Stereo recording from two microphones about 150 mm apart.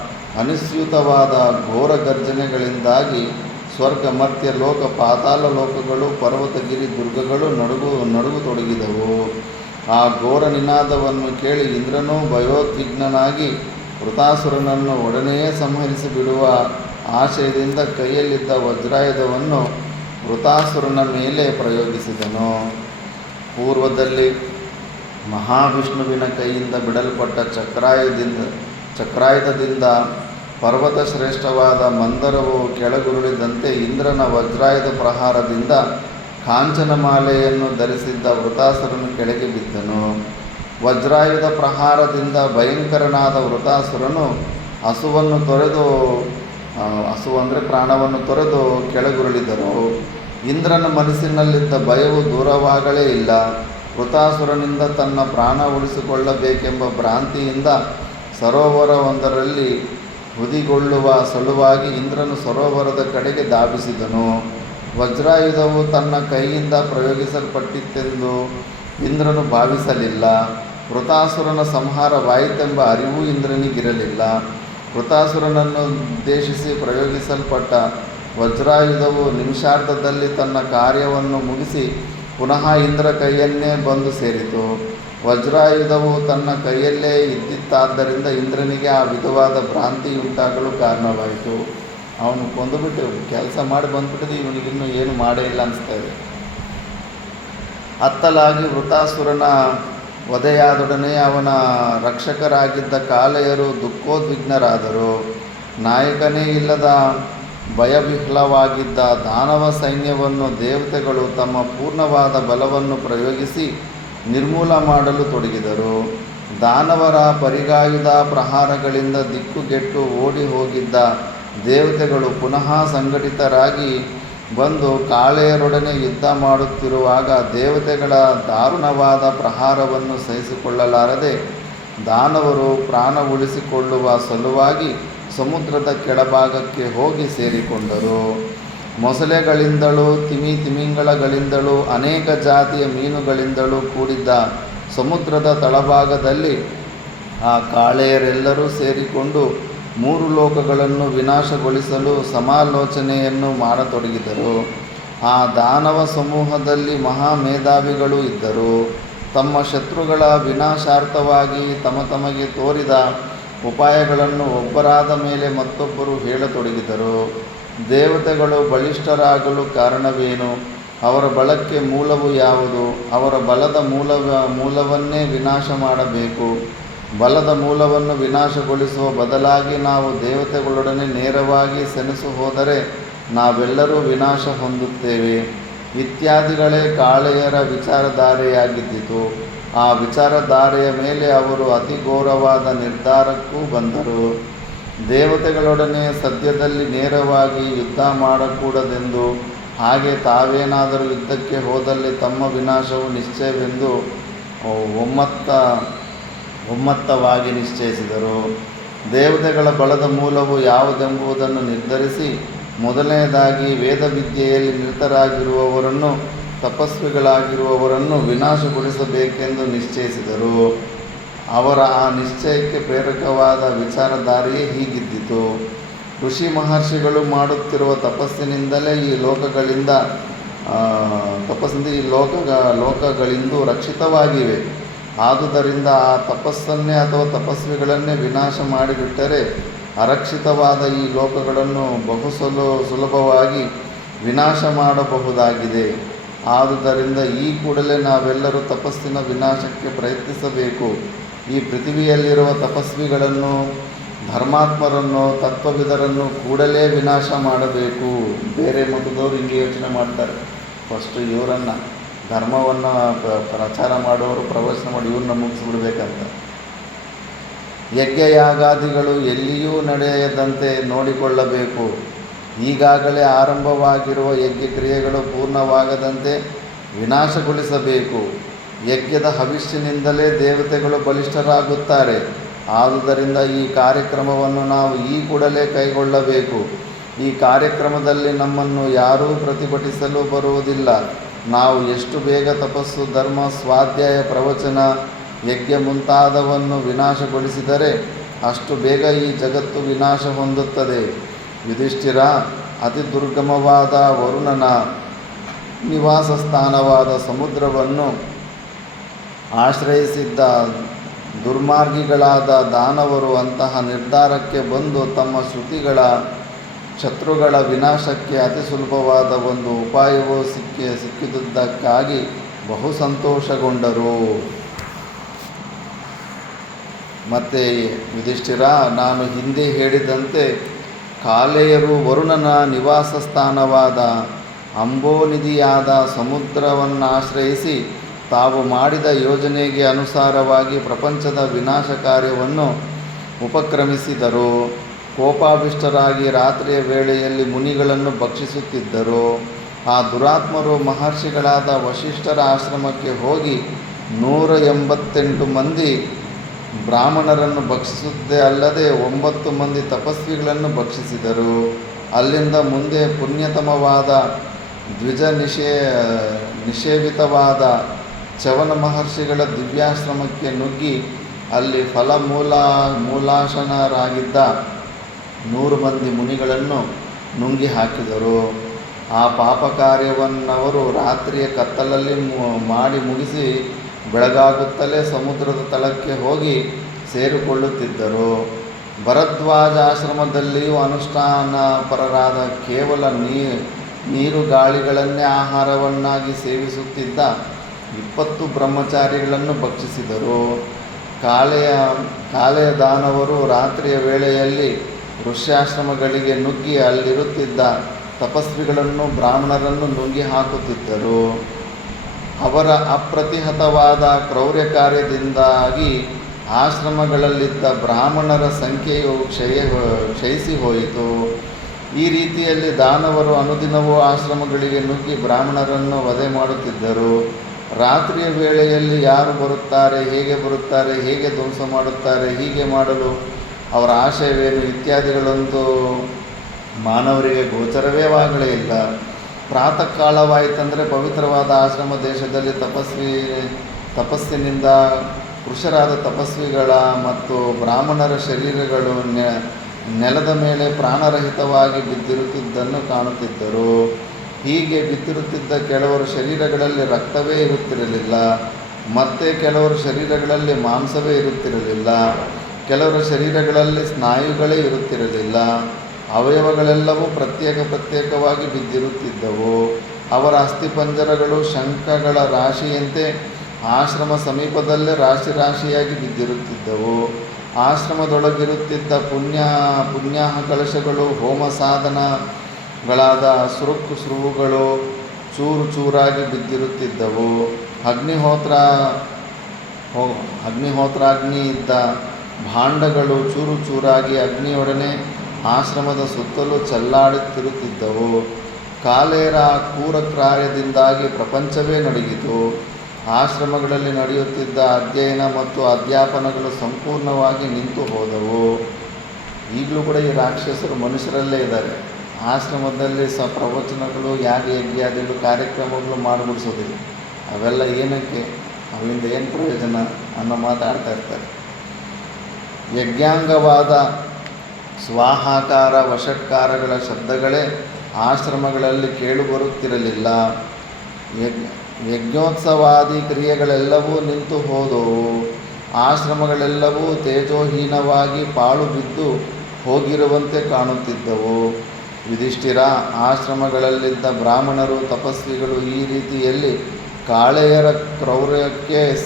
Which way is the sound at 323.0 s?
30° left (ahead or behind).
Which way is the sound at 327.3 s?
35° left (ahead or behind).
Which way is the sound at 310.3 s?
30° left (ahead or behind).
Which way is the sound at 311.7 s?
30° left (ahead or behind).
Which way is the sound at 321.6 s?
30° left (ahead or behind).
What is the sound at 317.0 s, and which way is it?
A man's voice, 30° left (ahead or behind).